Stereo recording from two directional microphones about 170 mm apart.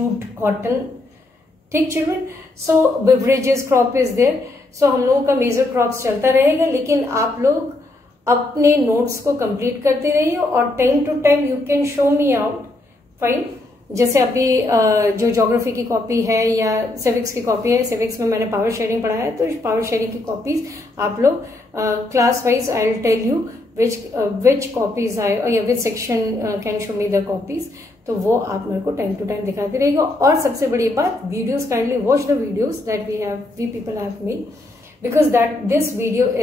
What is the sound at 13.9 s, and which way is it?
A woman's voice, 20° right (ahead or behind).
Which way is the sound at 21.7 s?
20° right (ahead or behind).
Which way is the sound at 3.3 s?
20° right (ahead or behind).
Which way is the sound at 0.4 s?
15° right (ahead or behind).